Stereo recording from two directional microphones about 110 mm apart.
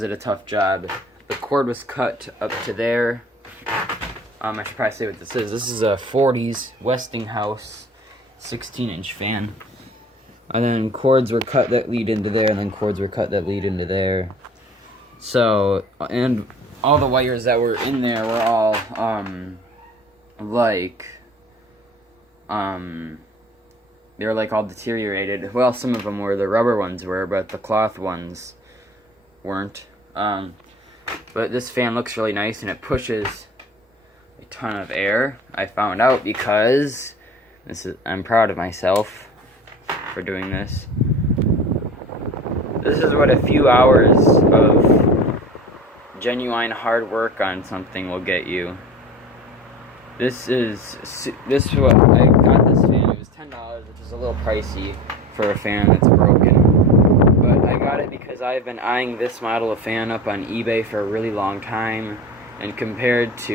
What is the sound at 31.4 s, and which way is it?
Speech, 20° right (ahead or behind).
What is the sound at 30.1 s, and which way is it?
Speech, 45° right (ahead or behind).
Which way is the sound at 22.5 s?
20° right (ahead or behind).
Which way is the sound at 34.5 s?
5° right (ahead or behind).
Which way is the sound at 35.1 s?
20° left (ahead or behind).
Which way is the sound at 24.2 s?
20° right (ahead or behind).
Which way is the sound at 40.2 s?
20° left (ahead or behind).